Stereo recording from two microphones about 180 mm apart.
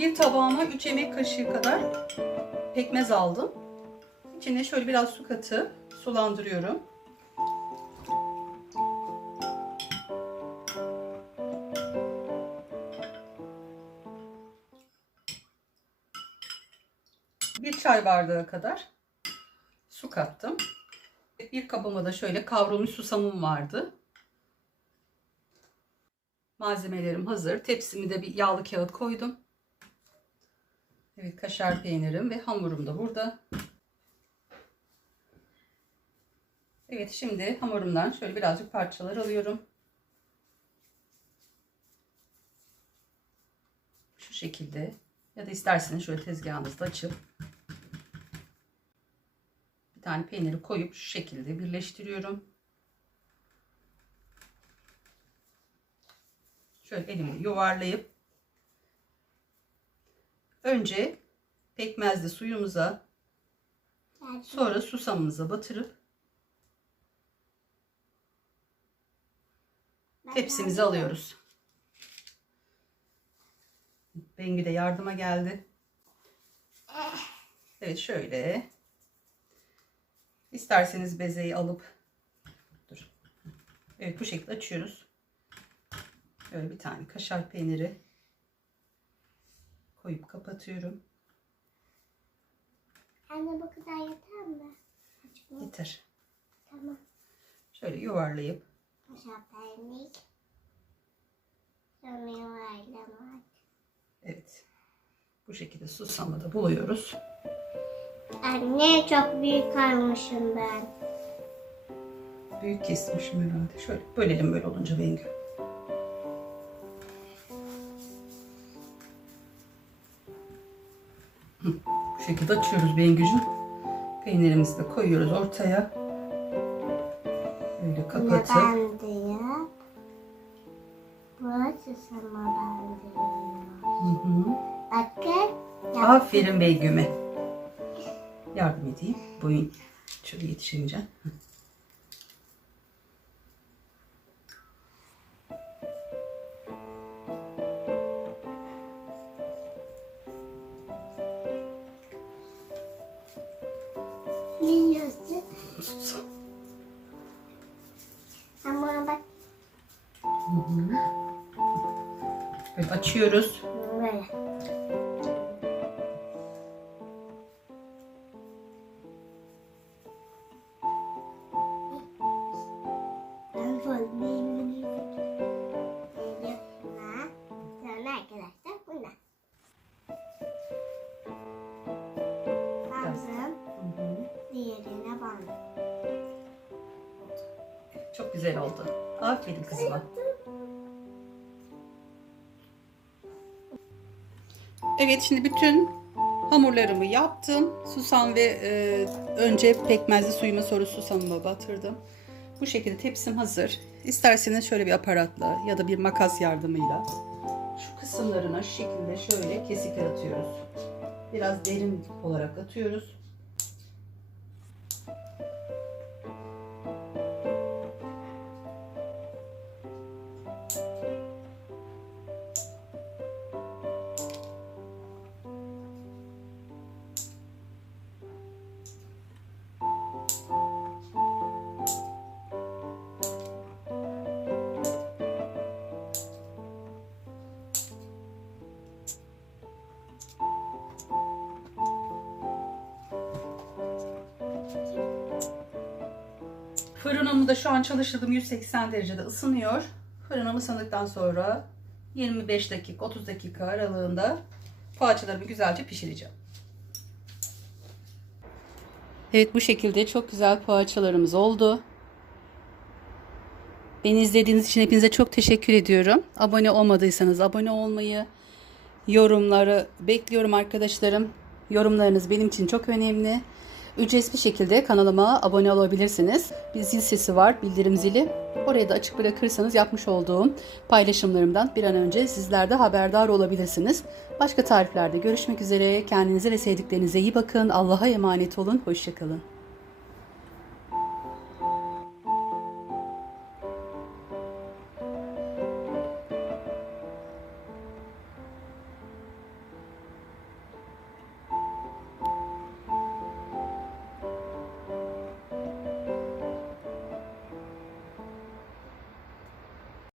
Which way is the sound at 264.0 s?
30° right (ahead or behind).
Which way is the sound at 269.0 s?
45° right (ahead or behind).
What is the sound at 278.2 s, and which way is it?
Music, centre (ahead or behind).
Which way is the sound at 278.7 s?
20° right (ahead or behind).